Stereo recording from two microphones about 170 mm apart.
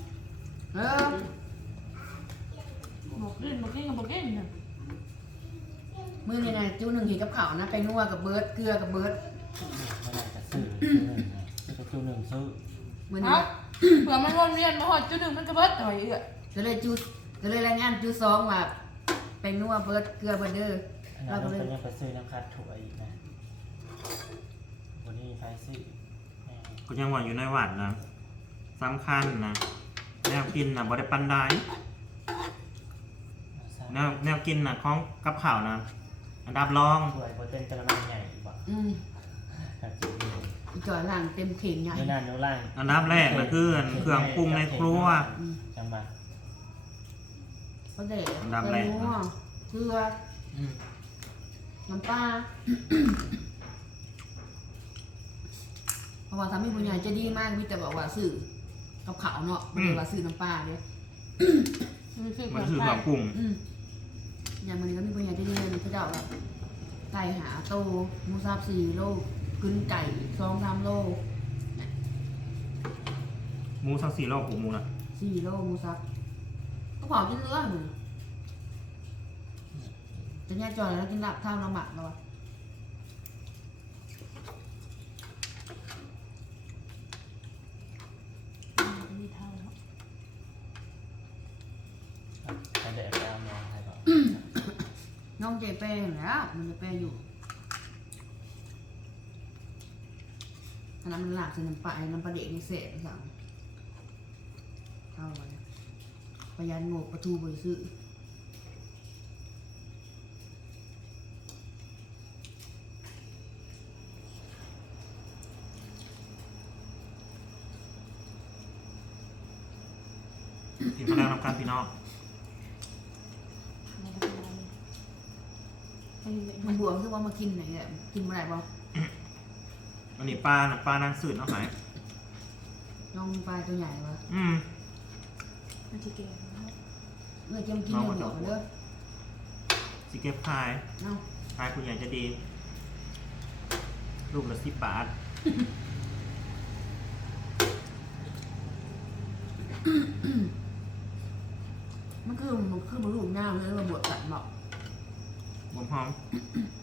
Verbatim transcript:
เออบอกกินบอกกินกับบอกกินนะมือนี่นะจู้หนึ่งเห็นกับเขานะไปนัวกับเบิร์ดเกลือกับเบิร์ดจู้หนึ่งซื้อมือนี่เผื่อมันวนเวียนมาหอดจู้หนึ่งมันก็เบิร์ดต่อยเอื้อก็เลยจู้ก็เลยรายงานจู้สองว่าไปนัวเบิร์ดเกลือเบิร์ดเด้อเราก็เลยไปซื้อน้ำคัดถั่วอีกนะวันนี้ไฟซื้อกูยังหวังอยู่ในวัดนะสำคัญนะแนวกินนะบ่ได้ปันได้แนวแนวกินนะของกับข่าวนะอันดับรองสวยโปรตีนกระมังใหญ่บ่อืมจ่อยล่างเต็มเข่งใหญ่ไม่นานโน้ล่างอันดับแรกนะคือเครื่องปรุงในครัวจำมาเขาเด็ดอันดับแรกเกลือน้ำปลาเพราะว่าทำให้ผู้ใหญ่จะดีมากวิแต่บอกว่าสื่อกับเขาเนาะไม่ได้ว่าสื่อน้ำปลาเลยมันสื่อแบบปรุงอย่างมันก็มีผู้ใหญ่จะดีเลยเขาจะแบบไก่หาโตมูซาบสี่โลกึ่นไก่สองสามโลมูซับสี่โลผูกมูนะสี่โลมูซับก็เผากินเนื้อหนึ่งจะแย่จอยแล้วกินหลับเท่าน้ำหมักแล้วมีเท่าแล้วให้เด็กไปเอาน้องให้ก่อนน้องเจเป้แล้วมันจะเป้อยู่ขณะมันหลับใส่น้ำปลาน้ำปลาเด็กนี่เสร็จสั่งเข้าไปประหยัดงบประตูบริสุทธิ์กินมาแล้วน้ำกันพี่น้องมันบวมคือว่ามากินไหนเนี่ยกินเมื่อไหร่บ้างอันนี้ปลาปลานางสืดเนาะไหมน้องปลาตัวใหญ่ปะอืมมันจะเก็บเมื่อจะกินเนื้อหมูเด้อจะเก็บพายพายคุณใหญ่จะดีลูกละสิบบาทมันคือมันคือมันลูกหน้าเลยมาบวชสัตว์บอกบวมหอม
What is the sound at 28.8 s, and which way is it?
Dishes, centre (ahead or behind).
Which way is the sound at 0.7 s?
20° right (ahead or behind).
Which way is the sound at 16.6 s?
20° right (ahead or behind).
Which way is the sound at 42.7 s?
Centre (ahead or behind).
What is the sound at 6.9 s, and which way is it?
A woman's voice, 20° right (ahead or behind).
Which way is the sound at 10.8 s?
15° right (ahead or behind).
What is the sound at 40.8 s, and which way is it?
A woman's voice, 20° right (ahead or behind).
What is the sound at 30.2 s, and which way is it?
A man's voice, 5° right (ahead or behind).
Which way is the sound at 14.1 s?
20° left (ahead or behind).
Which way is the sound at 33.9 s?
Centre (ahead or behind).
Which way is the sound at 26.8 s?
Centre (ahead or behind).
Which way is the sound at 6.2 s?
20° right (ahead or behind).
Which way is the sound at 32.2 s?
5° left (ahead or behind).